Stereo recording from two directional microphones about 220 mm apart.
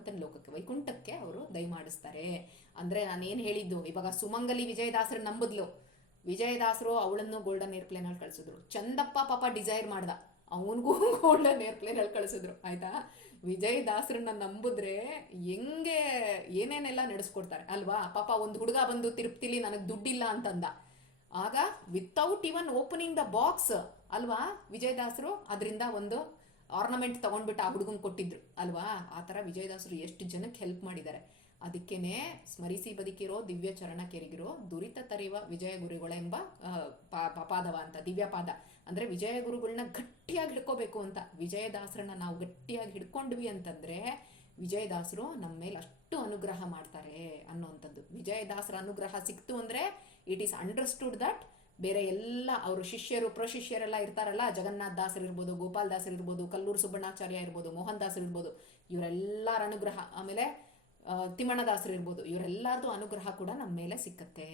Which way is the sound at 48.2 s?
25° left (ahead or behind).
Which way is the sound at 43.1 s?
25° left (ahead or behind).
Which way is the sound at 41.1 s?
25° left (ahead or behind).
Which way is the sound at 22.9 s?
25° left (ahead or behind).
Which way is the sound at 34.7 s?
25° left (ahead or behind).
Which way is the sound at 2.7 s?
25° left (ahead or behind).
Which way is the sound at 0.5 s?
20° left (ahead or behind).